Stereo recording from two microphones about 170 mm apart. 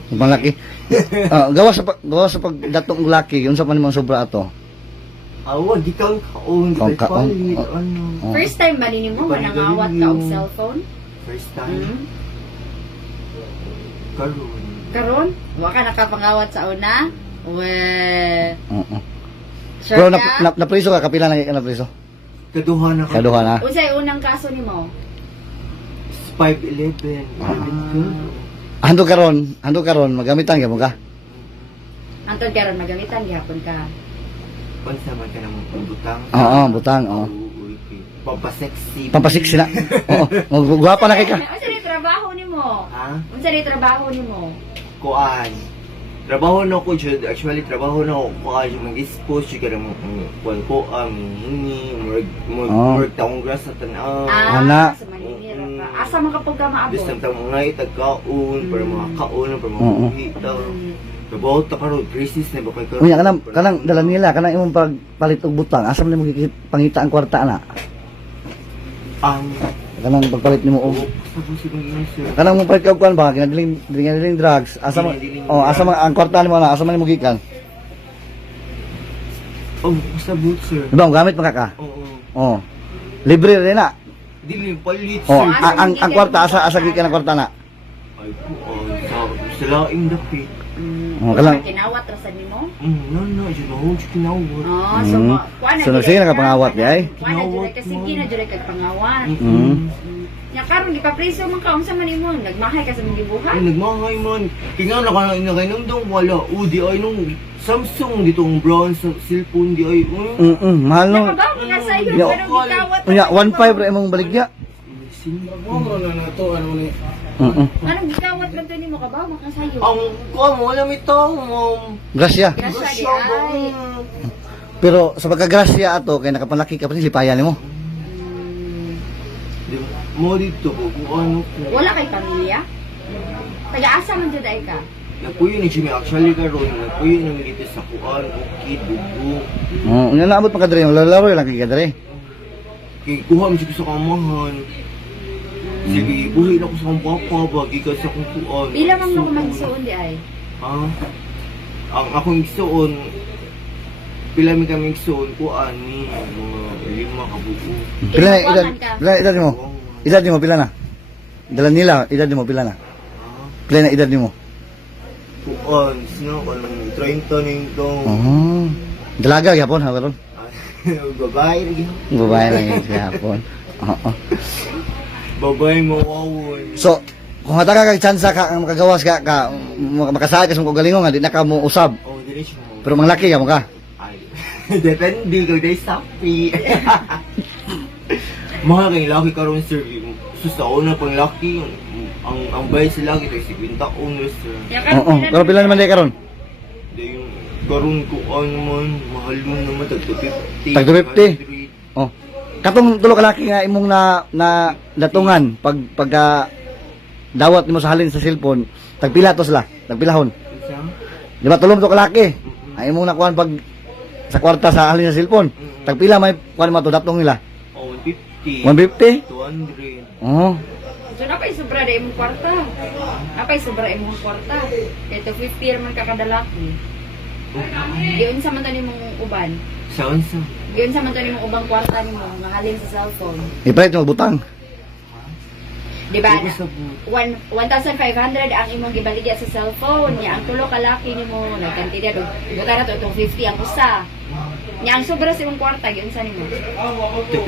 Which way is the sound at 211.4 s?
15° right (ahead or behind).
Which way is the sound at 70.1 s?
25° right (ahead or behind).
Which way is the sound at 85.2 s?
10° right (ahead or behind).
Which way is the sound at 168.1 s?
5° right (ahead or behind).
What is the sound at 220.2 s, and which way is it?
A man's voice, 10° right (ahead or behind).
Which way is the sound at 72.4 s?
15° right (ahead or behind).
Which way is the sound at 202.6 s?
5° right (ahead or behind).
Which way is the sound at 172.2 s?
Centre (ahead or behind).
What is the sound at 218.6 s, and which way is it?
A man's voice, 5° right (ahead or behind).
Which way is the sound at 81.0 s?
10° right (ahead or behind).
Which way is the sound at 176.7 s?
Centre (ahead or behind).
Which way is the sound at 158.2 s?
20° right (ahead or behind).